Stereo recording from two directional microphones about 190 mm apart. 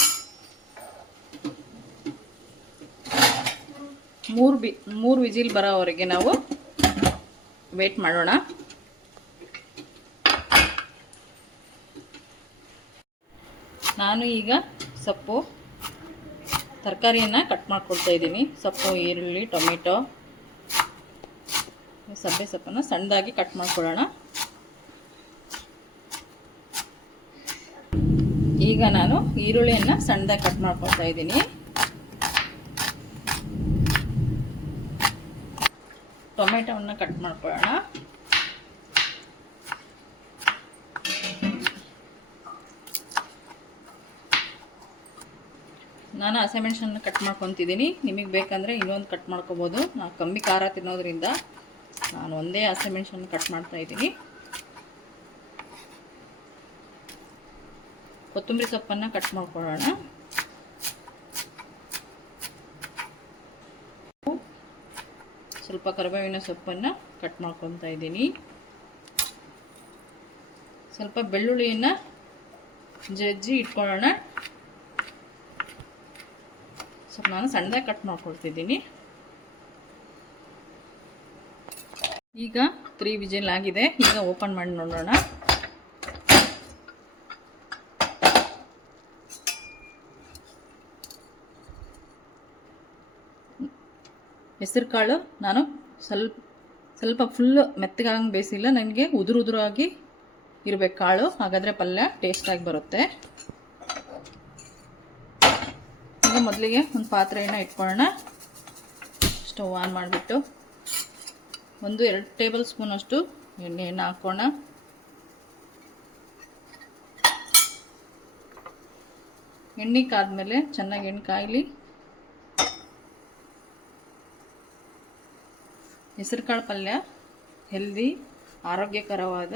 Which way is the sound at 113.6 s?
20° left (ahead or behind).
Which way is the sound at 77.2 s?
55° left (ahead or behind).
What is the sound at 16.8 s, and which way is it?
Speech, 30° left (ahead or behind).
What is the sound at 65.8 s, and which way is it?
Speech, 40° left (ahead or behind).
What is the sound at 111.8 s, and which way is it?
Speech, 20° left (ahead or behind).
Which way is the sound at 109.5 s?
10° left (ahead or behind).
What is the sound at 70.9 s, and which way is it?
Speech, 40° left (ahead or behind).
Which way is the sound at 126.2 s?
10° left (ahead or behind).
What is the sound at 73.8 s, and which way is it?
Speech, 45° left (ahead or behind).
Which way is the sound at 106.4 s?
10° left (ahead or behind).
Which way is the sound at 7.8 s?
15° right (ahead or behind).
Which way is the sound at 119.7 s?
15° left (ahead or behind).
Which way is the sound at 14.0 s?
25° left (ahead or behind).